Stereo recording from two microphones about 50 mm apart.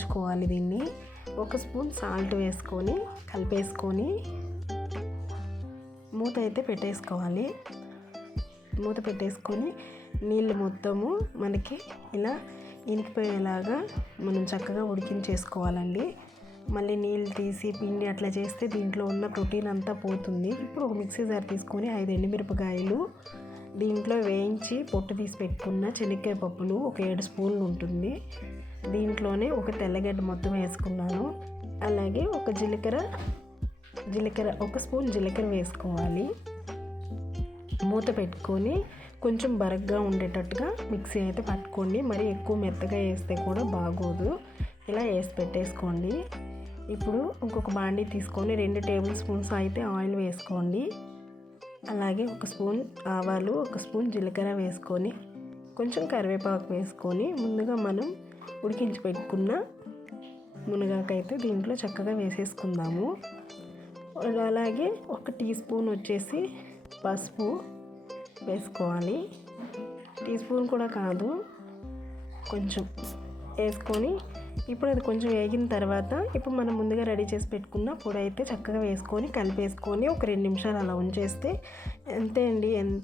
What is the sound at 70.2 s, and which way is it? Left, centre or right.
A woman's voice, left.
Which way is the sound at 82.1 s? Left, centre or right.
Left.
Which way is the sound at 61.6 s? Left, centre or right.
Left.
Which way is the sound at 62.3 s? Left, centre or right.
Left.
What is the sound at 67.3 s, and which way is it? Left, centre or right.
Speech, centre.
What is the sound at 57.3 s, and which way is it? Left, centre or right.
Speech, centre.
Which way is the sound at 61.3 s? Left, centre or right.
Centre.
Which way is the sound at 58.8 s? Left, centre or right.
Left.